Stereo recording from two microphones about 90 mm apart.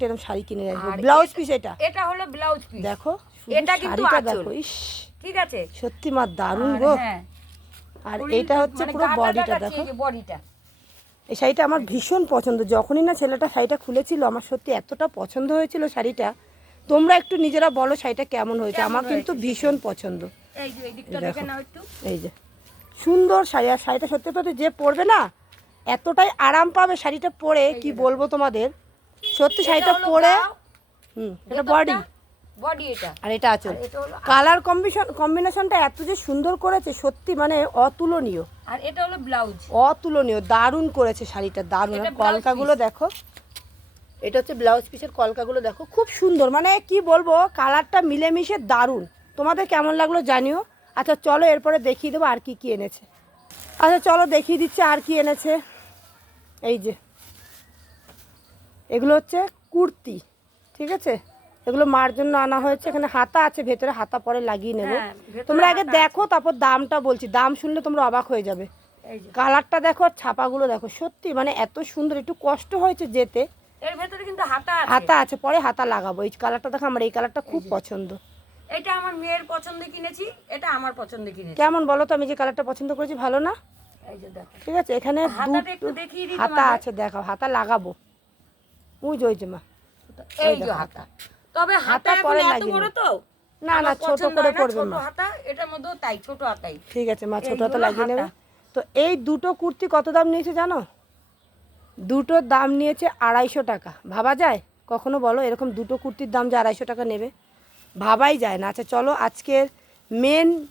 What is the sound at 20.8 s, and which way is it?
Speech, 35° left (ahead or behind).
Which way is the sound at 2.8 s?
5° left (ahead or behind).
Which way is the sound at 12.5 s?
25° left (ahead or behind).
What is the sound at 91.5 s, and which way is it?
A woman's voice, 55° left (ahead or behind).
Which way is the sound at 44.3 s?
15° left (ahead or behind).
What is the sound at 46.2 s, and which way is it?
Speech, 35° left (ahead or behind).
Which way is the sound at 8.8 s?
40° left (ahead or behind).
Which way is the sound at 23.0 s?
25° left (ahead or behind).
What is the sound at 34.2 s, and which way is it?
Speech, 5° left (ahead or behind).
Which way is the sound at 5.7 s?
5° left (ahead or behind).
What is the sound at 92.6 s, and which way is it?
Speech, 90° left.